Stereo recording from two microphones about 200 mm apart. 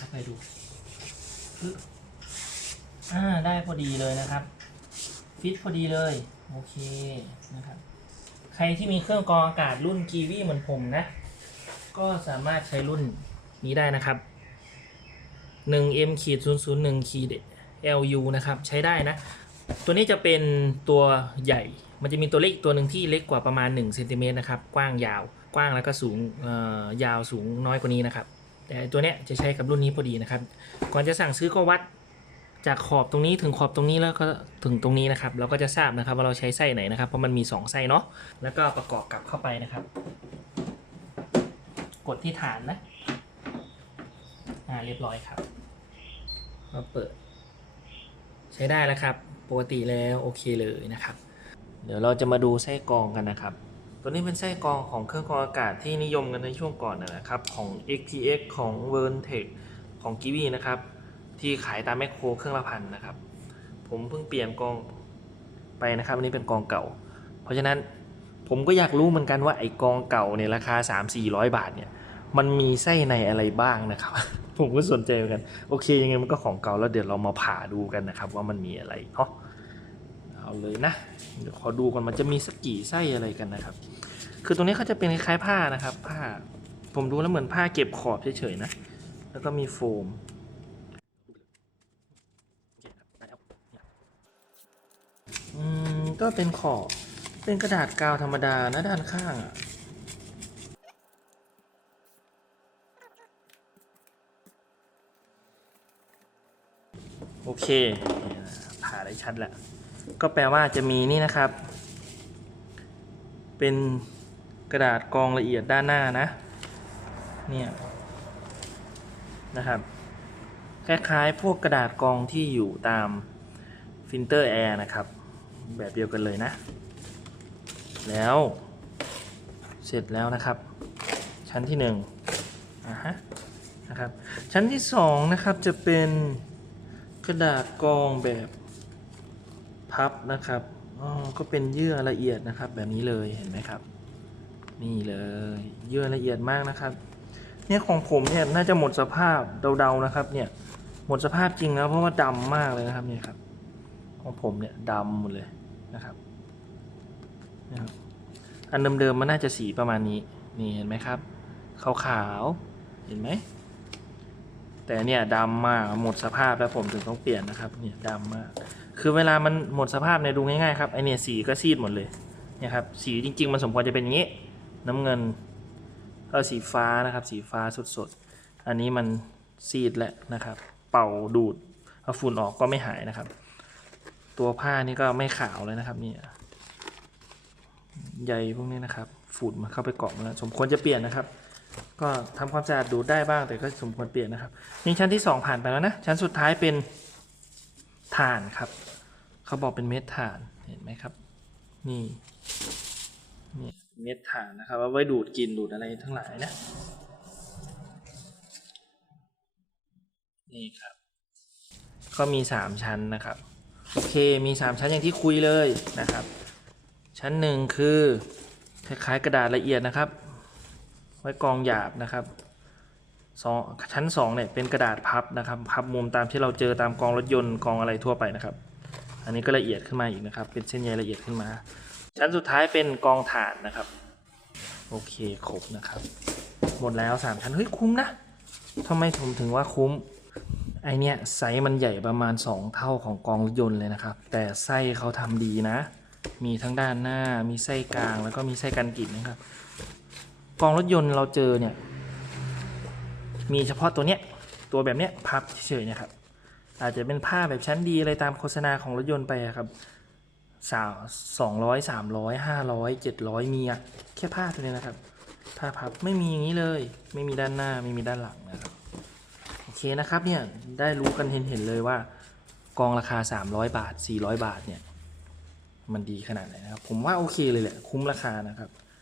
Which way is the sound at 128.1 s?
Centre (ahead or behind).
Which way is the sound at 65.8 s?
15° left (ahead or behind).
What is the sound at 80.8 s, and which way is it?
Speech, 25° left (ahead or behind).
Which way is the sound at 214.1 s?
20° left (ahead or behind).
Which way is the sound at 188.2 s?
10° left (ahead or behind).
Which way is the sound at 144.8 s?
10° left (ahead or behind).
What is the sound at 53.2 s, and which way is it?
Speech, 25° left (ahead or behind).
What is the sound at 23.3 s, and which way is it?
Speech, 55° left (ahead or behind).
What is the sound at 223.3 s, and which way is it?
Speech, 5° left (ahead or behind).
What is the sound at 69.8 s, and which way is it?
Speech, 10° left (ahead or behind).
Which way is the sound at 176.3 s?
10° left (ahead or behind).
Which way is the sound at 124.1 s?
10° left (ahead or behind).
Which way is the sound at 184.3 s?
5° left (ahead or behind).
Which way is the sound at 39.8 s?
15° left (ahead or behind).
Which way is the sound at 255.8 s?
10° left (ahead or behind).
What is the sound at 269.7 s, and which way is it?
Speech, 15° left (ahead or behind).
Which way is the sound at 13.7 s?
55° left (ahead or behind).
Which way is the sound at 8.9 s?
30° left (ahead or behind).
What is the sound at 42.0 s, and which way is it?
Speech, 15° left (ahead or behind).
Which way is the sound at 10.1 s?
60° left (ahead or behind).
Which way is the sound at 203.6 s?
5° left (ahead or behind).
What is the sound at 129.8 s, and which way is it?
Speech, 20° left (ahead or behind).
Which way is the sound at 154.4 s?
10° left (ahead or behind).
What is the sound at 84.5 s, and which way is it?
Speech, centre (ahead or behind).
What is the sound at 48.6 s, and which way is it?
Speech, 60° left (ahead or behind).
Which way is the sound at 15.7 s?
55° left (ahead or behind).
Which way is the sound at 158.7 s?
10° left (ahead or behind).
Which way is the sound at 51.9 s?
25° left (ahead or behind).